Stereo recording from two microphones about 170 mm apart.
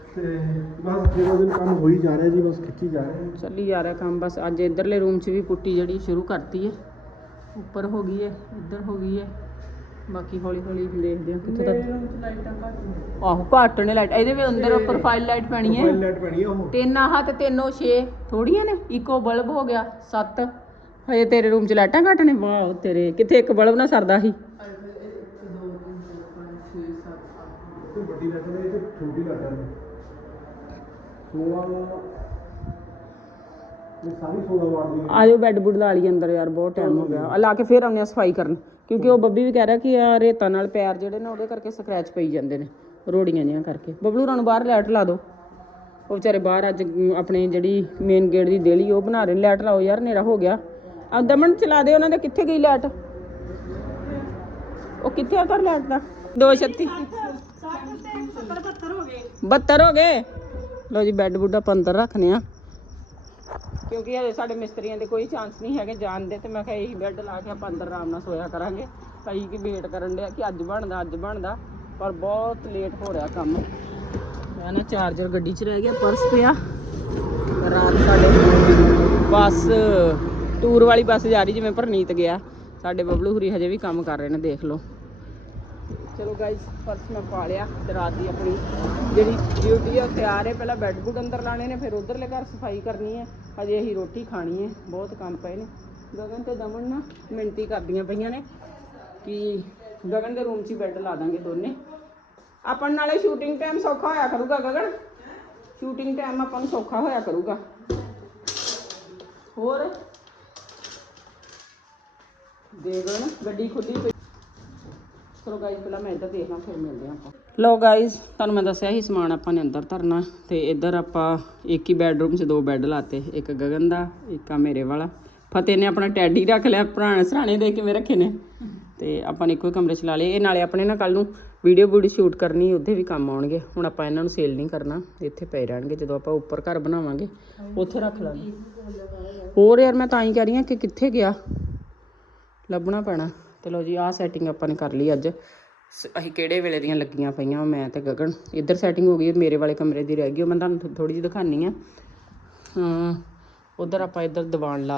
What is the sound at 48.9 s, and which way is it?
A man's voice, 20° left (ahead or behind).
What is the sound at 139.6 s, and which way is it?
Speech, 25° left (ahead or behind).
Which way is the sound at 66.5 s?
5° left (ahead or behind).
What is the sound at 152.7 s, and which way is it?
Speech, 5° right (ahead or behind).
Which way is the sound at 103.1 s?
55° left (ahead or behind).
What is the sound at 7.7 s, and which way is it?
Speech, centre (ahead or behind).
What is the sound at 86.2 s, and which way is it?
Speech, 65° left (ahead or behind).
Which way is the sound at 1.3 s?
30° right (ahead or behind).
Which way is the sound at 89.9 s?
60° left (ahead or behind).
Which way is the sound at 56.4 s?
10° left (ahead or behind).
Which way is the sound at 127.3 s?
30° left (ahead or behind).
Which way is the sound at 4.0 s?
20° left (ahead or behind).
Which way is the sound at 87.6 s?
5° left (ahead or behind).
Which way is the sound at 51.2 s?
30° left (ahead or behind).